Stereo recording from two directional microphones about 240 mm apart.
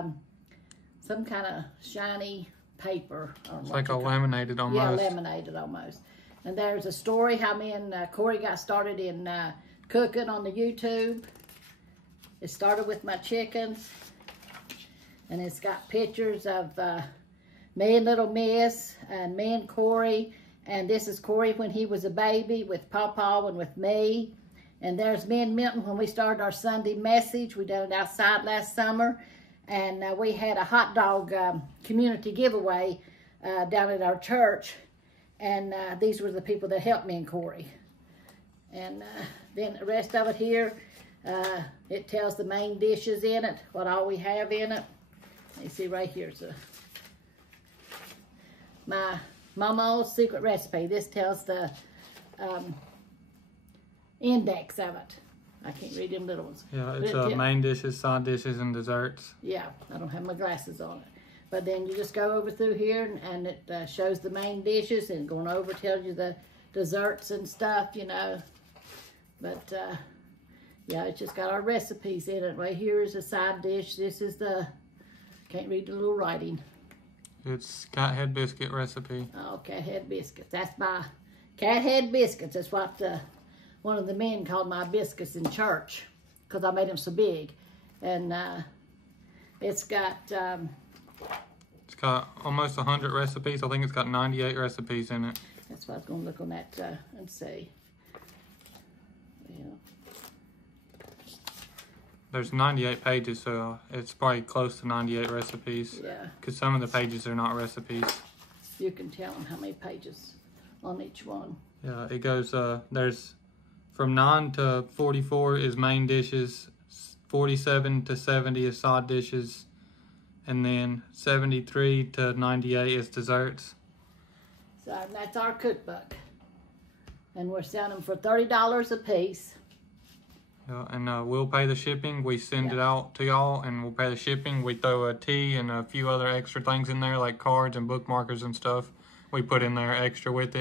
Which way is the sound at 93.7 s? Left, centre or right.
Centre.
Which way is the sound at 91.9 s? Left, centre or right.
Centre.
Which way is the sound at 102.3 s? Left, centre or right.
Centre.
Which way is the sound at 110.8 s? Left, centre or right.
Centre.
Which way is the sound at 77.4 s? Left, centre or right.
Centre.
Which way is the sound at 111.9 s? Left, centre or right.
Centre.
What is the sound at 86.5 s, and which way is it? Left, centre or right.
Speech, centre.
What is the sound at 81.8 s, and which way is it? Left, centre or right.
Speech, right.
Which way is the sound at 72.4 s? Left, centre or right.
Right.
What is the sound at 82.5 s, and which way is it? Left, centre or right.
A woman's voice, centre.